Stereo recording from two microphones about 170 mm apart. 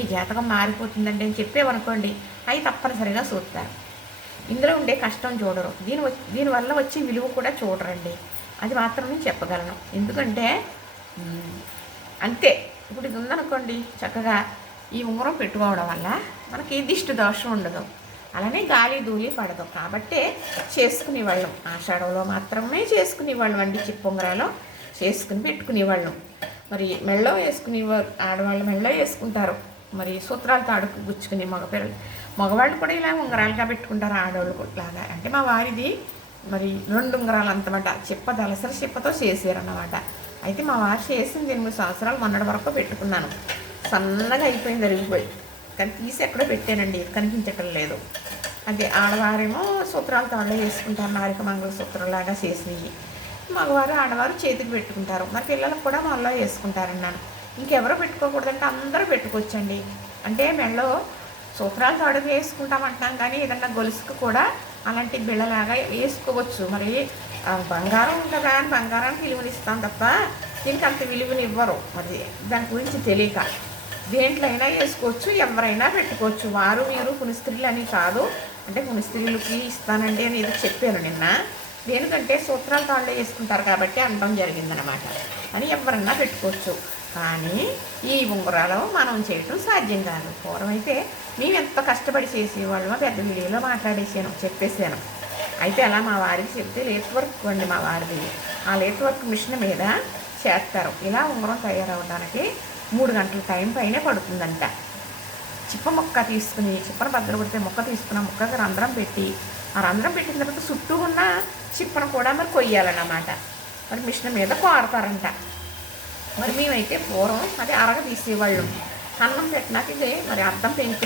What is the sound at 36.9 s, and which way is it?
A woman's voice, 20° left (ahead or behind).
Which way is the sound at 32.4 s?
10° left (ahead or behind).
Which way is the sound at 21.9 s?
25° left (ahead or behind).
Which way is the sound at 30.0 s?
20° left (ahead or behind).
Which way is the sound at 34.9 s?
20° left (ahead or behind).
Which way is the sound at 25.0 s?
20° left (ahead or behind).